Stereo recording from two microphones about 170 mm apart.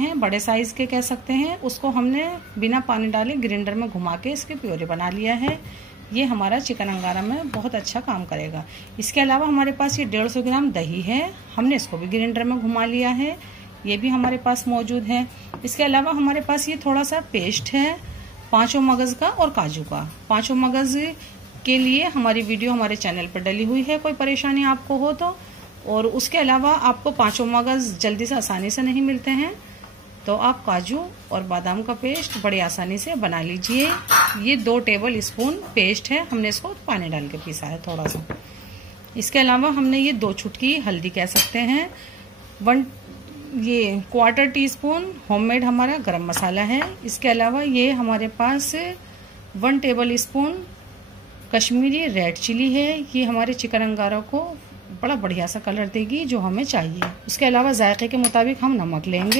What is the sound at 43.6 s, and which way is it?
Speech, 50° right (ahead or behind).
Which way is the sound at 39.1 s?
50° right (ahead or behind).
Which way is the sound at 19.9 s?
50° right (ahead or behind).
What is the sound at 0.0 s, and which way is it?
A woman's voice, 50° right (ahead or behind).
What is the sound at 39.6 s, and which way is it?
Speech, 50° right (ahead or behind).